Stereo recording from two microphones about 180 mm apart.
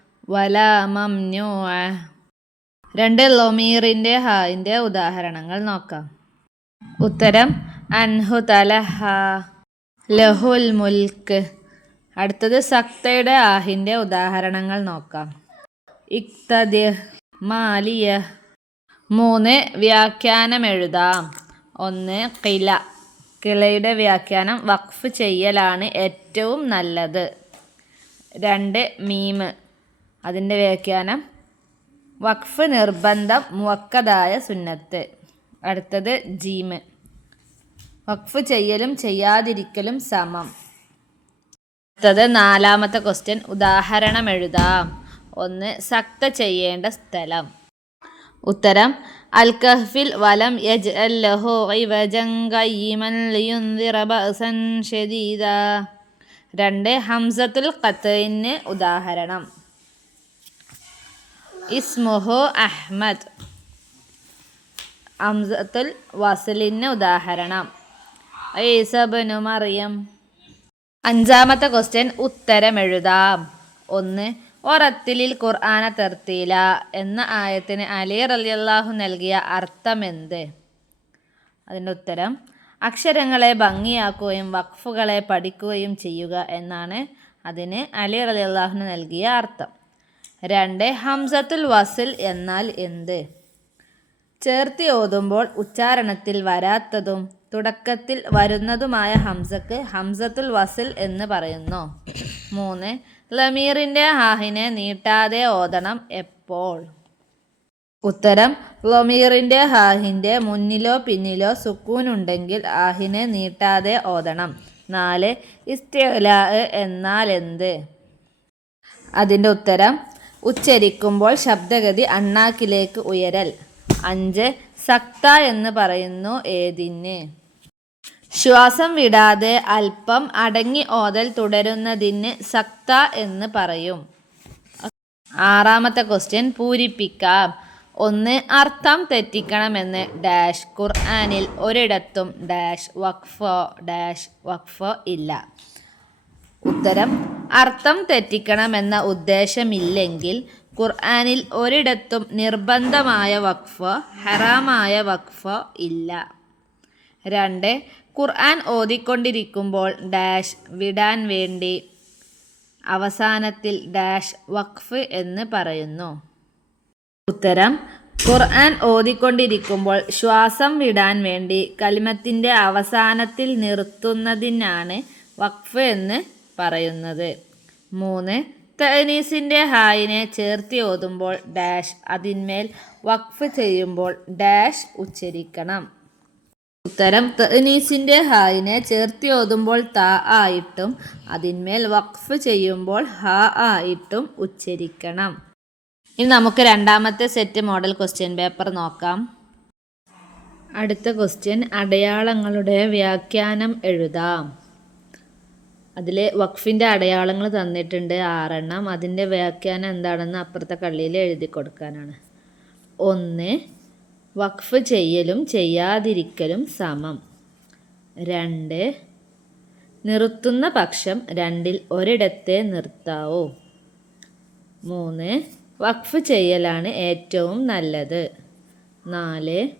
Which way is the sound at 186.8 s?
15° right (ahead or behind).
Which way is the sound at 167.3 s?
10° right (ahead or behind).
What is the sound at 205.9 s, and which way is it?
A woman's voice, 5° right (ahead or behind).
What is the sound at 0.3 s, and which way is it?
A woman's voice, 5° right (ahead or behind).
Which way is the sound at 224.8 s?
5° right (ahead or behind).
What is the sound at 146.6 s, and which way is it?
Speech, 20° right (ahead or behind).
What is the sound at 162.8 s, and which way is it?
A woman's voice, 5° right (ahead or behind).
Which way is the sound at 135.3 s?
5° right (ahead or behind).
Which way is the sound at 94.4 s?
15° right (ahead or behind).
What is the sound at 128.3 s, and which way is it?
A woman's voice, 5° right (ahead or behind).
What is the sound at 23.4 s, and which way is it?
A woman's voice, 10° right (ahead or behind).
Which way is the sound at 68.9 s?
Centre (ahead or behind).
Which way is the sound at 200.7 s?
5° right (ahead or behind).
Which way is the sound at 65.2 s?
5° right (ahead or behind).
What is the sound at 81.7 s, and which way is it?
A woman's voice, 10° right (ahead or behind).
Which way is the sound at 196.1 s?
5° right (ahead or behind).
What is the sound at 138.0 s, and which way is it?
A woman's voice, centre (ahead or behind).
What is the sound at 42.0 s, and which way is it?
A woman's voice, centre (ahead or behind).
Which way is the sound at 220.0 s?
10° right (ahead or behind).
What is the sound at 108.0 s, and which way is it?
A woman's voice, 15° right (ahead or behind).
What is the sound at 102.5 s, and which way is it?
A woman's voice, 5° right (ahead or behind).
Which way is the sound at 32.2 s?
10° right (ahead or behind).